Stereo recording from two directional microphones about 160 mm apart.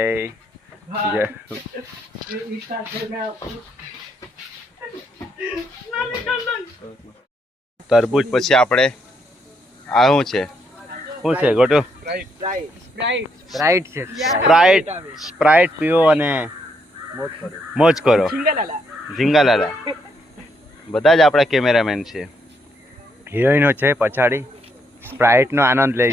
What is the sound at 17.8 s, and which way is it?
Speech, 5° right (ahead or behind).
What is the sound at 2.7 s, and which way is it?
Speech, 50° right (ahead or behind).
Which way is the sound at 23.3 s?
10° right (ahead or behind).